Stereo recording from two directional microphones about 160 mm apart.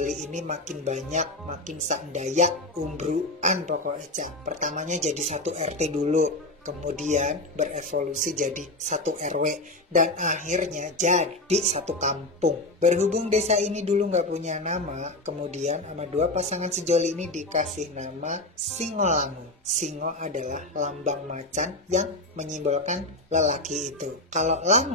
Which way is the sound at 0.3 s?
45° right (ahead or behind).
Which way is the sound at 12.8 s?
45° right (ahead or behind).